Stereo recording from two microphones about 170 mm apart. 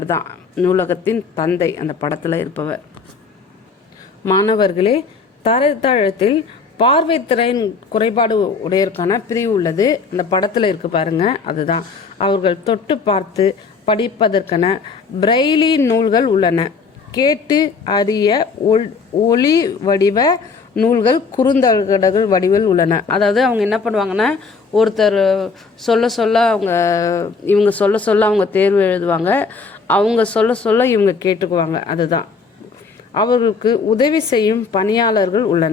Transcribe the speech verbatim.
தான் நூலகத்தின் தந்தை அந்த படத்தில் இருப்பவர். மாணவர்களே, தரத்தளத்தில் பார்வை திறன் குறைபாடு உடையவருக்கான பிரிவு உள்ளது. அந்த படத்தில் இருக்கு பாருங்க, அதுதான். அவர்கள் தொட்டு பார்த்து படிப்பதற்கான பிரெய்லி நூல்கள் உள்ளன. கேட்டு அறிய ஒளி வடிவ நூல்கள் குறுந்தகடுகள் வடிவில் உள்ளன. அதாவது அவங்க என்ன பண்ணுவாங்கன்னா, ஒருத்தர் சொல்ல சொல்ல அவங்க இவங்க சொல்ல சொல்ல அவங்க தேர்வு எழுதுவாங்க, அவங்க சொல்ல சொல்ல இவங்க கேட்டுக்குவாங்க. அதுதான். அவர்களுக்கு உதவி செய்யும் பணியாளர்கள் உள்ளனர்.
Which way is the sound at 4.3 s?
20° left (ahead or behind).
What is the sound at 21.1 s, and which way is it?
A woman's voice, 25° left (ahead or behind).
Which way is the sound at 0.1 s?
15° left (ahead or behind).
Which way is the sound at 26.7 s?
15° left (ahead or behind).